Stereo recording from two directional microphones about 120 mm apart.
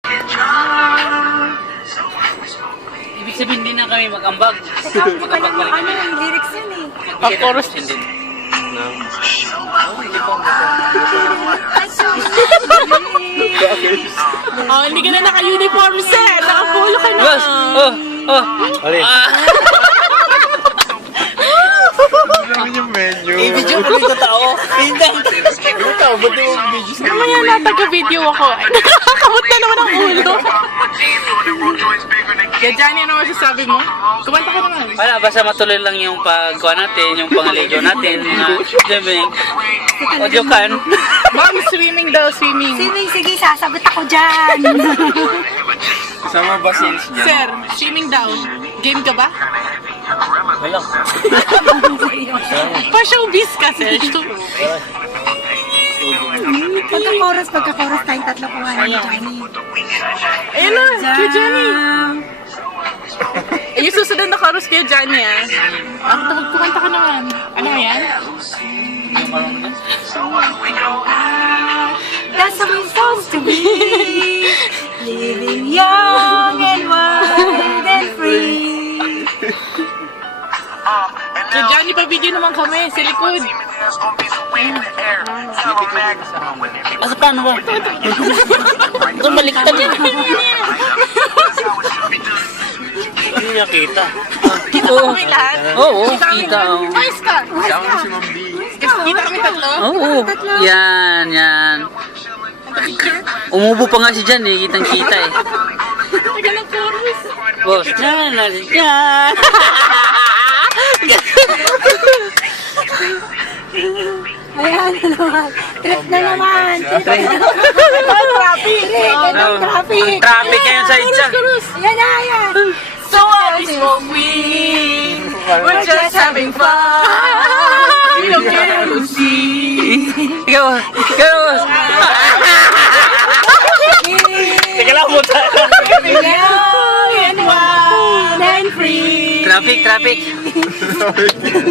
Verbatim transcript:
Ibig sabihin din na kami mag-ambag. Mag-ambag pa rin kami. Ano yung lyrics yun eh? Ang chorus din. Oh, hindi ka na naka-uniform set. Naka-polo ka na. Yes. Oh, oh. Alin. Lang yung menu. I-video ko dito tao. Pindang. Yung tao, ba't yung video sa mamaya na taga-video ako. Nakakamot na naman ang ulo. Kaya Johnny, ano masasabi mo? Kumanta ka naman. Wala, basta matuloy lang yung pagkuha natin, yung pangaligo natin, mga swimming. Audio kan. Mom, swimming daw, swimming. Swimming, sige, sasagot ako dyan. Sama ba si Sir, swimming daw. Game ka ba? Wala. Pa-showbiz ka, sir. Pagka-chorus, pagka-chorus tayong tatlo ko nga ni Johnny. Ayun na, kay Johnny. Ay, yung susunod na chorus kay Johnny, ah. Ang tawag, kumanta ka naman. Ano yan? That's how it's supposed to be. Living young and wild and free. Kay Johnny, pa-video naman kami, sa likod. Asa paano ba? Ito baliktad yan. Hindi niya kita. Kita ba kami lahat? Oo, kita. Ayos ka! Ayos ka! Kita kami tatlo? Oo. Yan, yan. Umubo pa nga si Jan eh, kitang kita eh. Taga ng chorus. Boss, yan, yan. Ayan, naman. Trip na naman. Trip na naman. Traffic. Traffic. Traffic ngayon sa Itza. Ayan na, ayan. So what is what we? We're just having fun. We don't care who sees. Ikaw, ikaw. Teka lang mo tayo. Young and wild and free. Traffic, traffic.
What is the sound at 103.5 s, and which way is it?
A man's voice, 40° right (ahead or behind).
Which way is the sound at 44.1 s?
5° right (ahead or behind).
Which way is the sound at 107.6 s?
50° right (ahead or behind).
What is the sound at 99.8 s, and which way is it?
A man's voice, 25° right (ahead or behind).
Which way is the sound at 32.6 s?
20° left (ahead or behind).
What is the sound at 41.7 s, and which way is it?
Speech, 30° left (ahead or behind).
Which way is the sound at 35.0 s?
15° left (ahead or behind).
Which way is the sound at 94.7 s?
30° right (ahead or behind).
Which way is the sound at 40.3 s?
5° right (ahead or behind).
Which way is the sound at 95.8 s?
35° right (ahead or behind).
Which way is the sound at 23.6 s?
20° left (ahead or behind).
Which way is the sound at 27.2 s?
10° right (ahead or behind).